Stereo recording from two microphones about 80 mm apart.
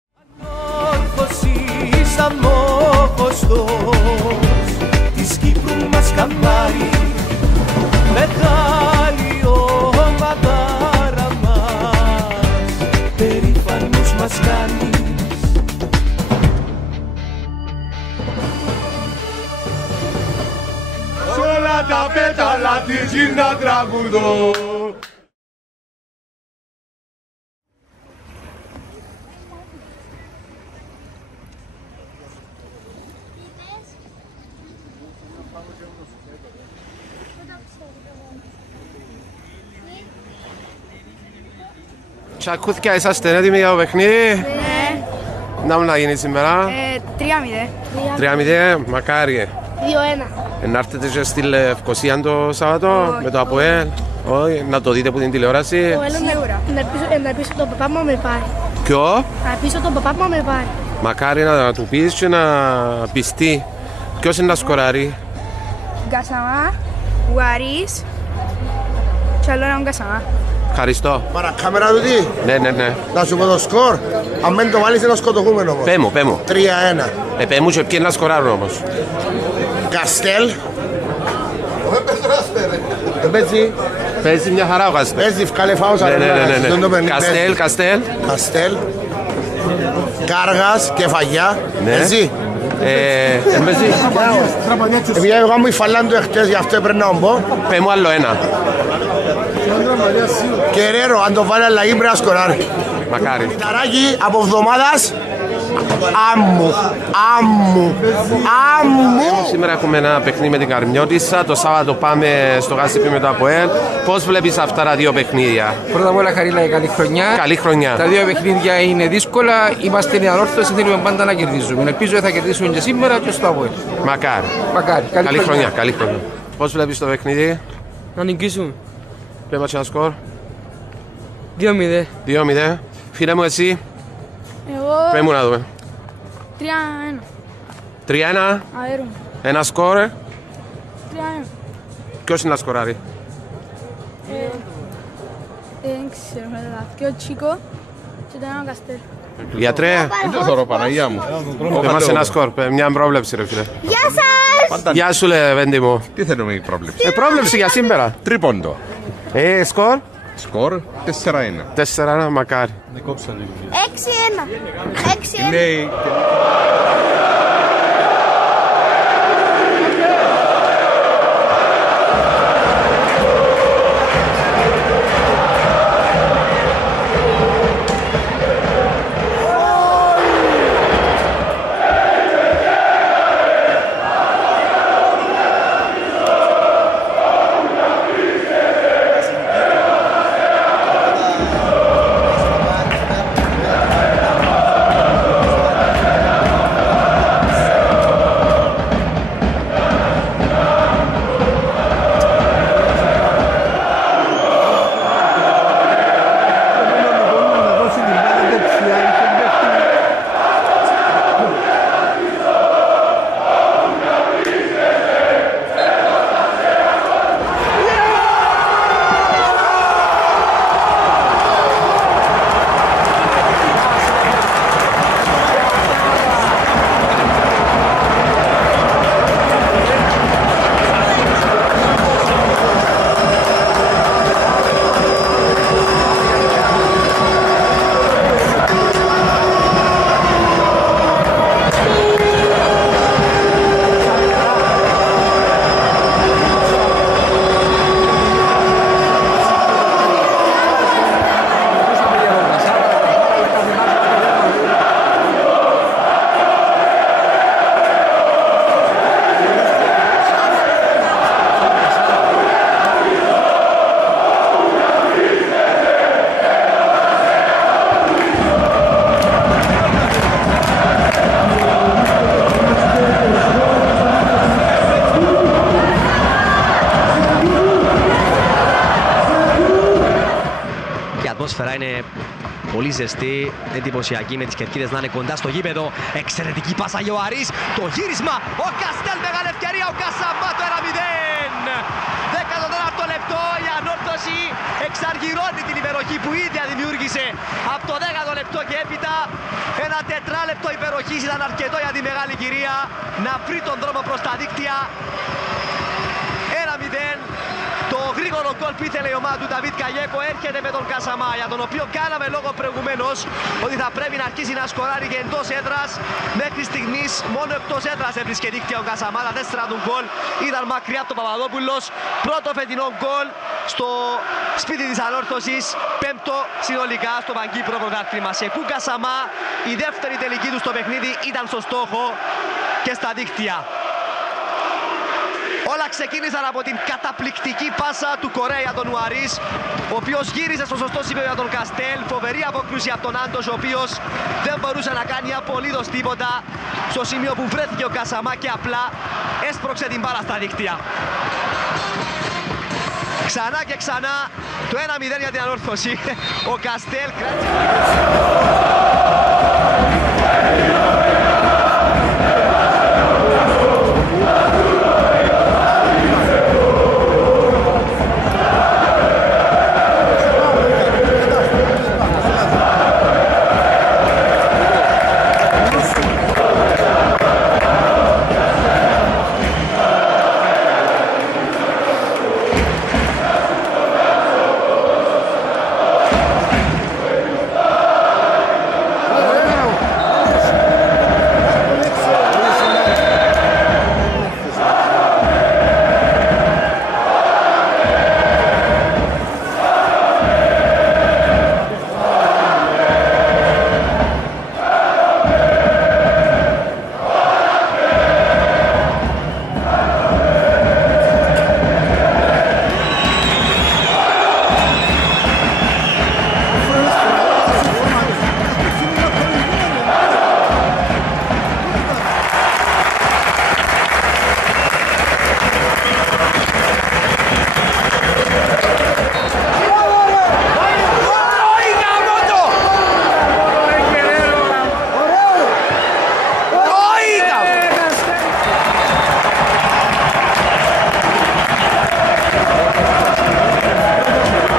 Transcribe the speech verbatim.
Ανόρθωσης αμόχωστος της Κύπρου μας καμπάρει, μεγάλη ομαδάρα μας, περήφανος μας κάνεις. Σ' όλα τα πέταλα της γης να τραγουδώ. Τσακούθηκια, είσαστε έτοιμοι για το παιχνίδι? Ναι. Να μου να γίνει σήμερα? τρία μηδέν. τρία μηδέν, μακάρι. δύο ένα. Να έρθετε και στη Λευκοσία το Σάββατο με το ΑΠΟΕΛ? Όχι. Να το δείτε από την τηλεόραση? Να πείσω τον παπά μου να με πάρει. Ποιο? Να πείσω τον παπά μου να με πάρει. Μακάρι να του πεις και να πιστεί. Ποιος είναι να σκοράρει? Γκασαμά, Γουαρίς και άλλο έναν Γκασαμά. Ευχαριστώ. Παρακάμερα τούτη. Ναι, ναι, ναι. Να σου πω το σκορ. Αν δεν το βάλεις είναι σκοτωχούμενο όμως. Πέ μου, πέ μου. τρία ένα. Ε, πέ μου και ποιοι να σκοράρουν όμως? Καστέλ. Δεν παίζει. Παίζει μια χαρά ο Καστέλ. Παίζει, βγάλε φάουσα. Ναι, ναι, ναι. Καστέλ, Καστέλ. Καστέλ. Κάργας, Κεφαγιά. Παίζει. Δεν παίζει. Επειδή εγώ μου η φαλάν του εχθές, γι' αυτό έπρεπε να πω. Πέ μου άλλο ένα. Κεραίρο, αν το βάλει αλλαγή πρέπει να σκοράρει. Μακάρι. Μηταράκι από εβδομάδας. Άμμου, άμμου, άμμου. Σήμερα έχουμε ένα παιχνίδι με την Καρμιώτισσα. Το Σάββατο πάμε στο Γάσιπι με το ΑΠΟΕΛ. Πώς βλέπεις αυτά τα δύο παιχνίδια? Πρώτα απ' όλα, Χαρίλα, καλή χρονιά. Καλή χρονιά. Τα δύο παιχνίδια είναι δύσκολα. Είμαστε ανόρθωσοι, θέλουμε πάντα να κερδίζουμε. Ελπίζω ότι θα κερδίσουμε και σήμερα και στο ΑΠΟΕΛ. Μακάρι. Μακάρι. Καλή, καλή χρονιά. χρονιά. Καλή χρονιά. Πώς βλέπεις το παιχνίδι? Να νικήσουμε. Πέμπα και ένα σκορ. δύο μηδέν. δύο μηδέν. Φίλε μου, εσύ? Εγώ... Πες μου να δούμε. τρία ένα. τρία ένα. Αέρου. Ένα σκορ. τρία ένα. Ποιος είναι να σκοράρει? Δεν ξέρω, και ο Τσίκο και το ένα Καστέλ. Γιατρέ. Δεν το θωρώ, Παναγία μου. Πες μας ένα σκορ, μια πρόβλεψη ρε φίλε. Γεια σας. Γεια σου λέ Βέντι μου. Τι θέλουμε η πρόβλεψη? Ε, πρόβλεψη για σήμερα. Τρίποντο. Ε, σκορ. Σκορ τέσσερα ένα. τέσσερα ένα, μακάρι. έξι ένα. έξι ένα. Η ατμόσφαιρα είναι πολύ ζεστή, εντυπωσιακή, με τις κερκίδες να είναι κοντά στο γήπεδο. Εξαιρετική πάσα για ο Αρής, το γύρισμα, ο Καστέλ, μεγάλη ευκαιρία, ο Κασαμάτο, ένα μηδέν. δέκατο τέταρτο λεπτό, η Ανόρθωση εξαργυρώνει την υπεροχή που ίδια δημιούργησε από το δέκατο λεπτό και έπειτα. Ένα τετράλεπτο υπεροχής ήταν αρκετό για τη μεγάλη κυρία να βρει τον δρόμο προς τα δίκτυα. ένα μηδέν. Το γρήγορο γκολ που ήθελε η ομάδα του Νταβίτ Καγιέκο έρχεται με τον Κασαμά, για τον οποίο κάναμε λόγο προηγουμένως ότι θα πρέπει να αρχίσει να σκοράρει και εντός έδρας. Μέχρι στιγμής μόνο εκτός έδρας έβρισκε δίκτυα ο Κασαμά. Τα τέσσερα του γκολ ήταν μακριά από τον Παπαδόπουλος. Πρώτο φετινό γκολ στο σπίτι της Ανόρθωσης, πέμπτο συνολικά στο Παγκύπρο πρωτάθλημα. Σε Κου Κασαμά, η δεύτερη τελική του στο παιχνίδι ήταν στο στόχο και στα δίκτυα. Όλα ξεκίνησαν από την καταπληκτική πάσα του Κορέα τον Ουαρίς, ο οποίος γύρισε στο σωστό σημείο για τον Καστέλ. Φοβερή απόκρουση από τον Άντος, ο οποίος δεν μπορούσε να κάνει απολύτως τίποτα στο σημείο που βρέθηκε ο Κασαμά και απλά έσπρωξε την μπάλα στα δίκτυα. Ξανά και ξανά το ένα μηδέν για την Ανόρθωση. Ο Καστέλ κράτησε...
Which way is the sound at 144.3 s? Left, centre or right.
Right.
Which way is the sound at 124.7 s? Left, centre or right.
Centre.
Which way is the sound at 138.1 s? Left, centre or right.
Centre.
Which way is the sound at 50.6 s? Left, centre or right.
Centre.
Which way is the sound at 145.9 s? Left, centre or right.
Centre.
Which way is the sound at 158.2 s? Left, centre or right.
Centre.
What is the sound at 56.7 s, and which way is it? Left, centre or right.
Speech, centre.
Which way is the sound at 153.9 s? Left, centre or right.
Left.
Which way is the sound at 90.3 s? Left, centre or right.
Centre.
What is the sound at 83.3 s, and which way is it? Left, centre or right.
Speech, centre.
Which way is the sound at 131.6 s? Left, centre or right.
Centre.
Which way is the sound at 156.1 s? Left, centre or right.
Centre.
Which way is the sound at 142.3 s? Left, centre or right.
Centre.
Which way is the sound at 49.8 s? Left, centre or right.
Centre.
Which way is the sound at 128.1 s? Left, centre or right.
Centre.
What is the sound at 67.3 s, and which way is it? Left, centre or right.
Speech, centre.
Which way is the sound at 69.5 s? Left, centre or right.
Centre.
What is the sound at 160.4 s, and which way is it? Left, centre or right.
A man's voice, centre.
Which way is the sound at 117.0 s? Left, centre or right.
Centre.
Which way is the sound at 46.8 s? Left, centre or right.
Centre.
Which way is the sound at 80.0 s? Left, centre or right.
Centre.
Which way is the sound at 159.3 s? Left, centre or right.
Left.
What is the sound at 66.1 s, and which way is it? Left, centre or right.
A woman's voice, right.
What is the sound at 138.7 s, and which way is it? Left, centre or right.
Speech, centre.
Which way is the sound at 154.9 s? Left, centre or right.
Centre.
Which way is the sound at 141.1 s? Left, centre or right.
Centre.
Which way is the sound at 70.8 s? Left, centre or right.
Centre.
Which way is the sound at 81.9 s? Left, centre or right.
Right.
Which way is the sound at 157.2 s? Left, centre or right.
Centre.